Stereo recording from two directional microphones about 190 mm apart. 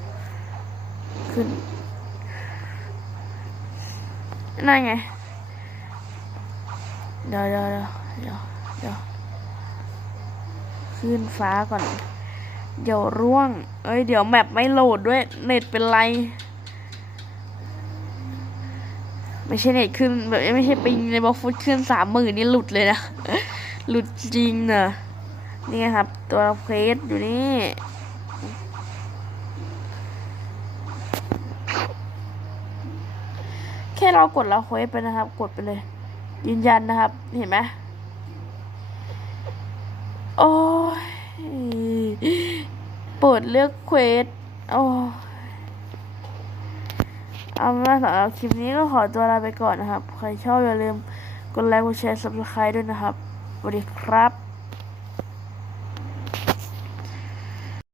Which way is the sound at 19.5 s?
10° left (ahead or behind).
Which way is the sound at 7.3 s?
10° left (ahead or behind).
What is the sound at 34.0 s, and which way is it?
A woman's voice, 20° left (ahead or behind).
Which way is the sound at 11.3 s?
5° left (ahead or behind).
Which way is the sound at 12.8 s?
10° left (ahead or behind).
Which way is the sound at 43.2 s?
20° left (ahead or behind).